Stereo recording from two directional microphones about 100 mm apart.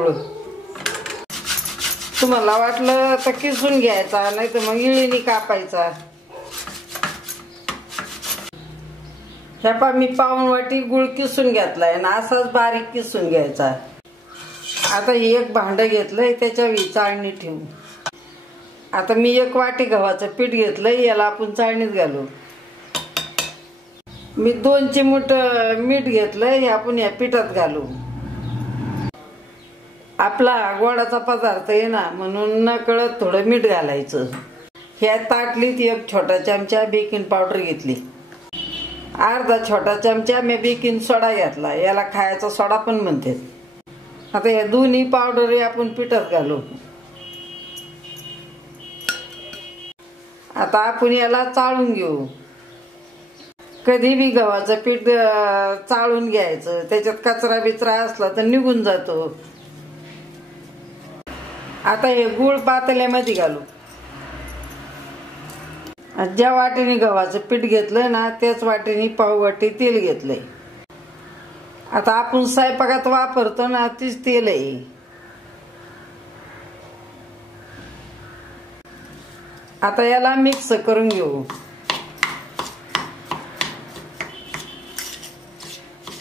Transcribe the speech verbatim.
तुम्हाला वाटलं तर किसून घ्यायचा, नाही तर मग इळीनी कापायचा. ह्या पा मी पाऊण वाटी गुळ किसून घेतलाय ना, असाच बारीक किसून घ्यायचा. आता एक भांड घेतलंय, त्याच्यावर चाळणी ठेवू. आता मी एक वाटी गव्हाचं पीठ घेतलंय, याला आपण चाळणीत घालू. मी दोन चिमूट मीठ घेतलंय, हे आपण या पिठात घालू. आपला गोडाचा पदार्थ आहे ना, म्हणून न कळत थोडं मीठ घालायचं. ह्या ताटलीत एक छोटा चमचा बेकिंग पावडर घेतली. अर्धा छोटा चमचा मी बेकिंग सोडा घेतला, याला खायचा सोडा पण म्हणते. आता या दोन्ही पावडर आपण पिठात घालू. आता आपण याला चाळून घेऊ. कधी बी गव्हाचं पीठ चाळून घ्यायचं, त्याच्यात कचरा बिचरा असला तर निघून जातो. आता हे गुळ पातेल्यामध्ये घालू. ज्या वाटीने गव्हाचं पीठ घेतलं ना, त्याच वाटीने पाव वाटी तेल घेतलंय. आता आपण स्वयंपाकात वापरतो ना, तीच तेल आहे. आता याला मिक्स करून घेऊ.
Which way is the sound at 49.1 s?
5° left (ahead or behind).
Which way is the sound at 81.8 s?
Centre (ahead or behind).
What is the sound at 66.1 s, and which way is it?
Speech, 25° right (ahead or behind).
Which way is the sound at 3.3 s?
20° right (ahead or behind).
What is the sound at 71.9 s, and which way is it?
Speech, 25° right (ahead or behind).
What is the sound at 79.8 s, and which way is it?
Speech, 25° right (ahead or behind).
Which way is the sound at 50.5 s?
30° right (ahead or behind).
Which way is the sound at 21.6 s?
25° right (ahead or behind).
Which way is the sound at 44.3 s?
30° right (ahead or behind).